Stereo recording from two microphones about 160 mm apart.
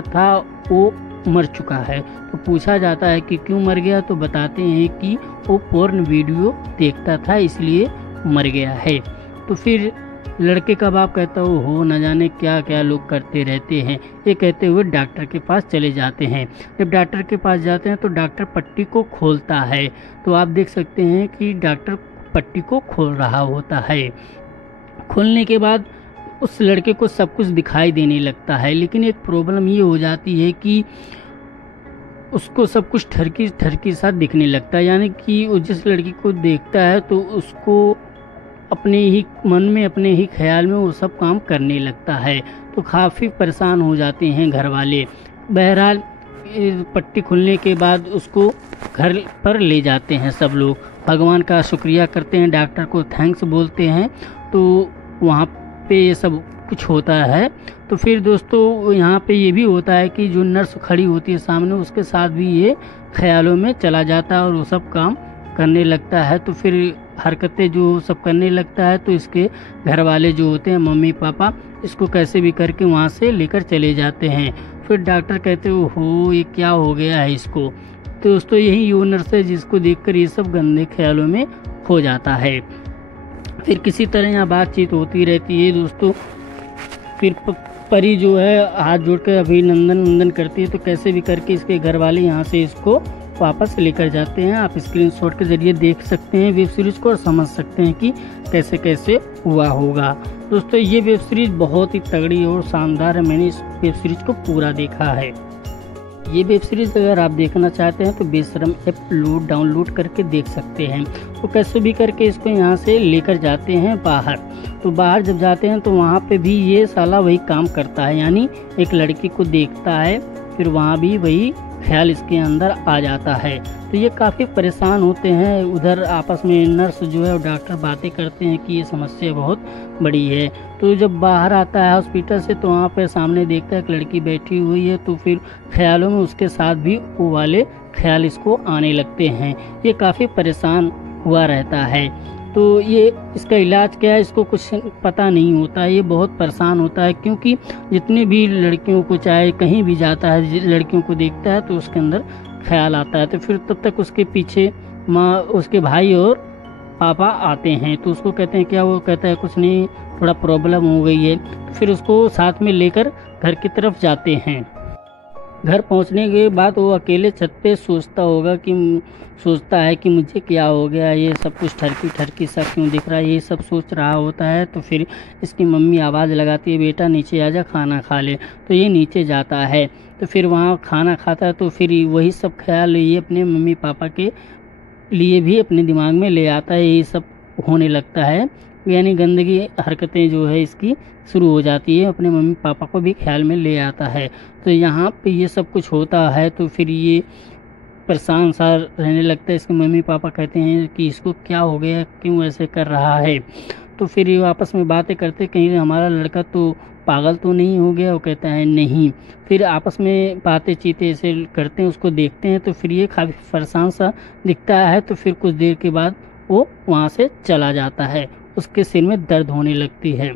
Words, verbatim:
था वो मर चुका है। तो पूछा जाता है कि क्यों मर गया, तो बताते हैं कि वो पोर्न वीडियो देखता था इसलिए मर गया है। तो फिर लड़के का बाप कहता हो हो न जाने क्या क्या लोग करते रहते हैं। ये कहते हुए डॉक्टर के पास चले जाते हैं। जब डॉक्टर के पास जाते हैं तो डॉक्टर पट्टी को खोलता है। तो आप देख सकते हैं कि डॉक्टर पट्टी को खोल रहा होता है। खोलने के बाद उस लड़के को सब कुछ दिखाई देने लगता है, लेकिन एक प्रॉब्लम ये हो जाती है कि उसको सब कुछ ठरकी ठरकी सा दिखने लगता है। यानी कि वो जिस लड़की को देखता है तो उसको अपने ही मन में अपने ही ख्याल में वो सब काम करने लगता है। तो काफ़ी परेशान हो जाते हैं घर वाले। बहरहाल पट्टी खुलने के बाद उसको घर पर ले जाते हैं सब लोग, भगवान का शुक्रिया करते हैं, डॉक्टर को थैंक्स बोलते हैं। तो वहाँ पे ये सब कुछ होता है। तो फिर दोस्तों यहाँ पे ये भी होता है कि जो नर्स खड़ी होती है सामने, उसके साथ भी ये ख्यालों में चला जाता है और वो सब काम करने लगता है। तो फिर हरकतें जो सब करने लगता है, तो इसके घर वाले जो होते हैं मम्मी पापा, इसको कैसे भी करके वहाँ से लेकर चले जाते हैं। फिर डॉक्टर कहते हो ये क्या हो गया है इसको। तो दोस्तों यही वो नर्स है जिसको देखकर ये सब गंदे ख्यालों में खो जाता है। फिर किसी तरह यहाँ बातचीत होती रहती है दोस्तों। फिर परी जो है हाथ जोड़कर अभिनंदन वंदन करती है। तो कैसे भी करके इसके घर वाले यहाँ से इसको वापस लेकर जाते हैं। आप स्क्रीनशॉट के जरिए देख सकते हैं वेब सीरीज को और समझ सकते हैं कि कैसे कैसे हुआ होगा। दोस्तों ये वेब सीरीज बहुत ही तगड़ी और शानदार है। मैंने इस वेब सीरीज को पूरा देखा है। ये वेब सीरीज़ अगर आप देखना चाहते हैं तो बेशरम ऐप लोड डाउनलोड करके देख सकते हैं। तो कैसे भी करके इसको यहाँ से लेकर जाते हैं बाहर। तो बाहर जब जाते हैं तो वहाँ पे भी ये साला वही काम करता है, यानी एक लड़की को देखता है, फिर वहाँ भी वही ख्याल इसके अंदर आ जाता है। तो ये काफ़ी परेशान होते हैं। उधर आपस में नर्स जो है और डॉक्टर बातें करते हैं कि ये समस्या बहुत बड़ी है। तो जब बाहर आता है हॉस्पिटल से तो वहाँ पर सामने देखता है एक लड़की बैठी हुई है। तो फिर ख्यालों में उसके साथ भी वो वाले ख्याल इसको आने लगते हैं। ये काफ़ी परेशान हुआ रहता है। तो ये इसका इलाज क्या है इसको कुछ पता नहीं होता है। ये बहुत परेशान होता है क्योंकि जितनी भी लड़कियों को चाहे कहीं भी जाता है, लड़कियों को देखता है तो उसके अंदर ख्याल आता है। तो फिर तब तक उसके पीछे माँ, उसके भाई और पापा आते हैं। तो उसको कहते हैं क्या, वो कहता है कुछ नहीं, थोड़ा प्रॉब्लम हो गई है। तो फिर उसको साथ में लेकर घर की तरफ जाते हैं। घर पहुंचने के बाद वो अकेले छत पे सोचता होगा कि सोचता है कि मुझे क्या हो गया, ये सब कुछ ठरकी ठरकी सा क्यों दिख रहा है, ये सब सोच रहा होता है। तो फिर इसकी मम्मी आवाज़ लगाती है बेटा नीचे आजा खाना खा ले। तो ये नीचे जाता है। तो फिर वहाँ खाना खाता है। तो फिर वही सब ख्याल ये अपने मम्मी पापा के लिए भी अपने दिमाग में ले आता है। ये सब होने लगता है, यानी गंदगी हरकतें जो है इसकी शुरू हो जाती है। अपने मम्मी पापा को भी ख्याल में ले आता है। तो यहाँ पे ये सब कुछ होता है। तो फिर ये परेशान सा रहने लगता है। इसके मम्मी पापा कहते हैं कि इसको क्या हो गया, क्यों ऐसे कर रहा है। तो फिर ये आपस में बातें करते कहीं हमारा लड़का तो पागल तो नहीं हो गया। वो कहता है नहीं। फिर आपस में बातें चीतें ऐसे करते हैं, उसको देखते हैं। तो फिर ये काफ़ी परेशान सा दिखता है। तो फिर कुछ देर के बाद वो वहाँ से चला जाता है। उसके सिर में दर्द होने लगती है।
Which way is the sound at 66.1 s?
55° left (ahead or behind).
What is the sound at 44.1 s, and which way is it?
Speech, 55° left (ahead or behind).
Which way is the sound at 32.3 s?
50° left (ahead or behind).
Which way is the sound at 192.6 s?
45° left (ahead or behind).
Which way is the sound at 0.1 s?
55° left (ahead or behind).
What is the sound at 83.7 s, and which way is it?
Speech, 50° left (ahead or behind).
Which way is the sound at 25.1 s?
50° left (ahead or behind).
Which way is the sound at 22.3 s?
55° left (ahead or behind).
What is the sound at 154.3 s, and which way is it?
A man's voice, 40° left (ahead or behind).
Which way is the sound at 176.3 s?
45° left (ahead or behind).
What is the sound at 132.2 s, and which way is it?
Speech, 40° left (ahead or behind).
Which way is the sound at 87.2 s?
50° left (ahead or behind).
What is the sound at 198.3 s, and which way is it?
Speech, 45° left (ahead or behind).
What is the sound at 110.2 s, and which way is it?
Speech, 45° left (ahead or behind).